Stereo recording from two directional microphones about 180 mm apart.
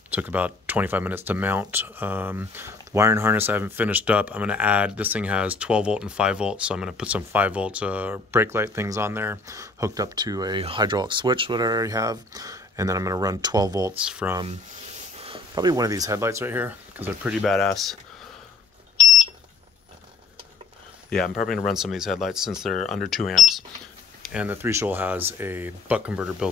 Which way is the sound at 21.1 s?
Centre (ahead or behind).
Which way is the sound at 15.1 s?
30° right (ahead or behind).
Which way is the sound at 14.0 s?
5° right (ahead or behind).